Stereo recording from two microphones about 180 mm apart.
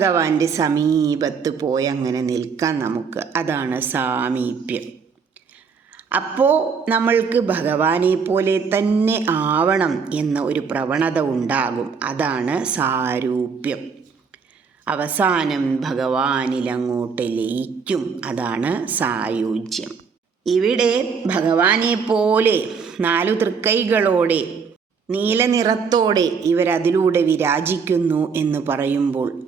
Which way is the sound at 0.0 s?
15° right (ahead or behind).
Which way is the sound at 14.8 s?
10° right (ahead or behind).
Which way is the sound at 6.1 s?
10° right (ahead or behind).